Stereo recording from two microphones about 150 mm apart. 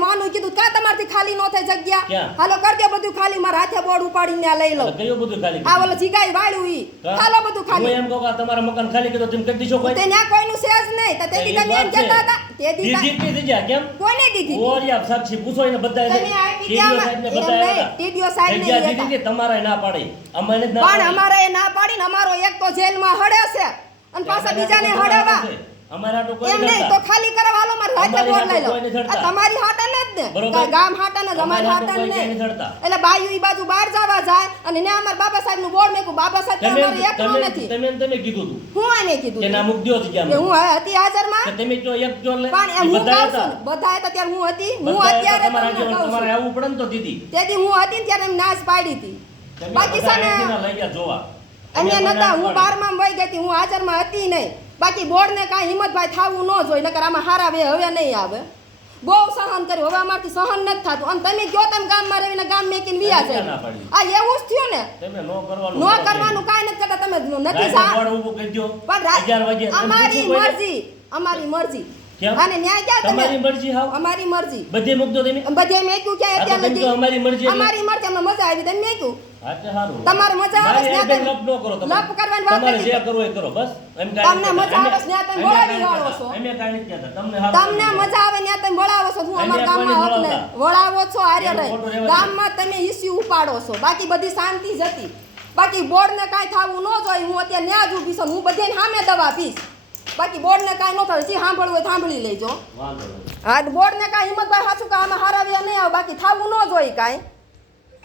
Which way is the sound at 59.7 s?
10° right (ahead or behind).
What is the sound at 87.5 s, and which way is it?
A woman's voice, 20° right (ahead or behind).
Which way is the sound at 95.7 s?
15° right (ahead or behind).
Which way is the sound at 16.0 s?
25° right (ahead or behind).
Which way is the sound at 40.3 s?
15° right (ahead or behind).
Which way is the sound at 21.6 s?
20° right (ahead or behind).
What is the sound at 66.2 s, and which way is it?
A woman's voice, 20° right (ahead or behind).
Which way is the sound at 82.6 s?
25° left (ahead or behind).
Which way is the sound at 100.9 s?
15° right (ahead or behind).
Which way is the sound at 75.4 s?
25° right (ahead or behind).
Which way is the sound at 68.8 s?
15° right (ahead or behind).